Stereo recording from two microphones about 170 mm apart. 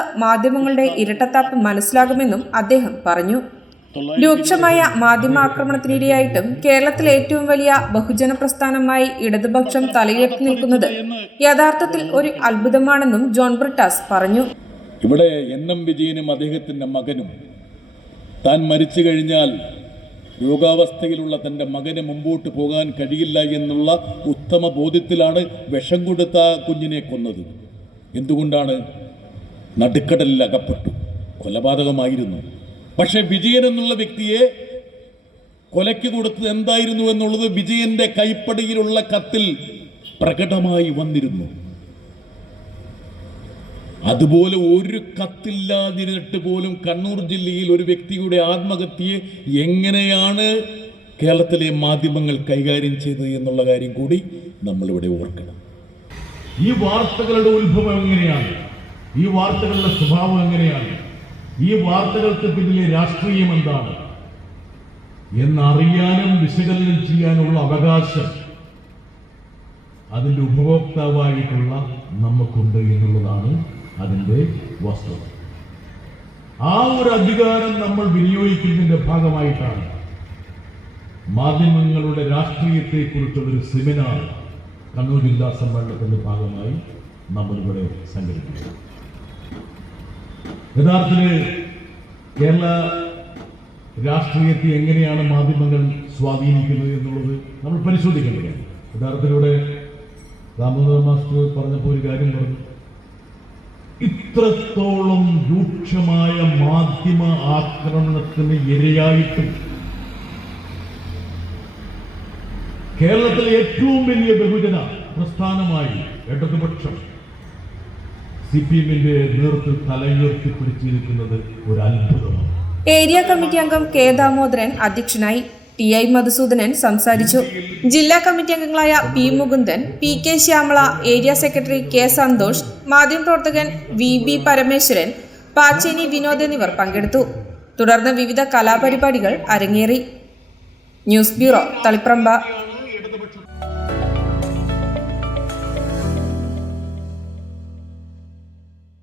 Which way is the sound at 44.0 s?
50° left (ahead or behind).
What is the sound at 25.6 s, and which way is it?
A man's voice, 50° left (ahead or behind).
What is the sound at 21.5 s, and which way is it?
A man's voice, 40° left (ahead or behind).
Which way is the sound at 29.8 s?
50° left (ahead or behind).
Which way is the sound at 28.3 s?
50° left (ahead or behind).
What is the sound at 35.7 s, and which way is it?
A man's voice, 50° left (ahead or behind).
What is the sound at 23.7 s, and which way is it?
A man's voice, 45° left (ahead or behind).